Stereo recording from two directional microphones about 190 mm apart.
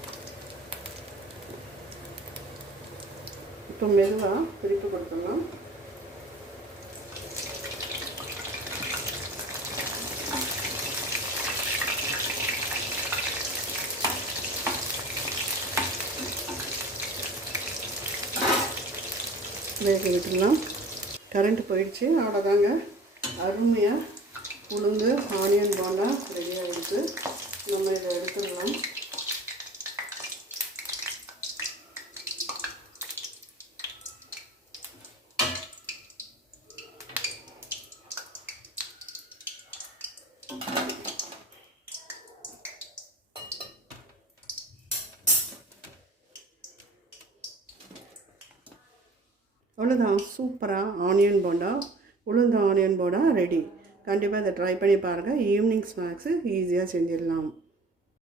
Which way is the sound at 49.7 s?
40° right (ahead or behind).